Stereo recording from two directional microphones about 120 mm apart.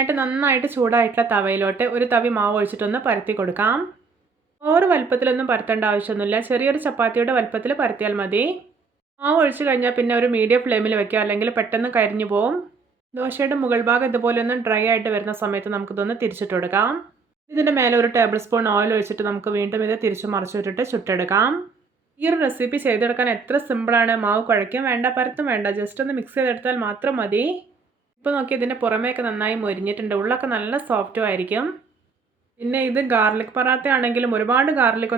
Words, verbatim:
ആയിട്ട് നന്നായിട്ട് ചൂടായിട്ടുള്ള തവയിലോട്ട് ഒരു തവി മാവ് ഒഴിച്ചിട്ടൊന്ന് പരത്തി കൊടുക്കാം. ഓരോ വലുപ്പത്തിലൊന്നും പരത്തേണ്ട ആവശ്യമൊന്നുമില്ല, ചെറിയൊരു ചപ്പാത്തിയുടെ വലുപ്പത്തിൽ പരത്തിയാൽ മതി. മാവ് ഒഴിച്ച് കഴിഞ്ഞാൽ പിന്നെ ഒരു മീഡിയം ഫ്ലെയിമിൽ വെക്കുക, അല്ലെങ്കിൽ പെട്ടെന്ന് കരിഞ്ഞു പോവും. ദോശയുടെ മുകൾ ഭാഗം ഇതുപോലെ ഒന്ന് ഡ്രൈ ആയിട്ട് വരുന്ന സമയത്ത് നമുക്കിതൊന്ന് തിരിച്ചിട്ട് കൊടുക്കാം. ഇതിൻ്റെ മേലെ ഒരു ടേബിൾ സ്പൂൺ ഓയിൽ ഒഴിച്ചിട്ട് നമുക്ക് വീണ്ടും ഇത് തിരിച്ചു മറിച്ചിട്ടിട്ട് ചുട്ടെടുക്കാം. ഈ ഒരു റെസിപ്പി ചെയ്തെടുക്കാൻ എത്ര സിമ്പിളാണ്. മാവ് കുഴയ്ക്കും വേണ്ട, പരത്തും വേണ്ട, ജസ്റ്റ് ഒന്ന് മിക്സ് ചെയ്തെടുത്താൽ മാത്രം മതി. ഇപ്പോൾ നോക്കി ഇതിൻ്റെ പുറമേയൊക്കെ നന്നായി മൊരിഞ്ഞിട്ടുണ്ട്, ഉള്ളൊക്കെ നല്ല സോഫ്റ്റും ആയിരിക്കും. പിന്നെ ഇത് ഗാർലിക് പറാത്ത ആണെങ്കിലും ഒരുപാട് ഗാർലിക്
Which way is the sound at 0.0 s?
15° right (ahead or behind).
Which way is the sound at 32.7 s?
15° right (ahead or behind).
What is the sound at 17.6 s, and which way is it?
Speech, 20° right (ahead or behind).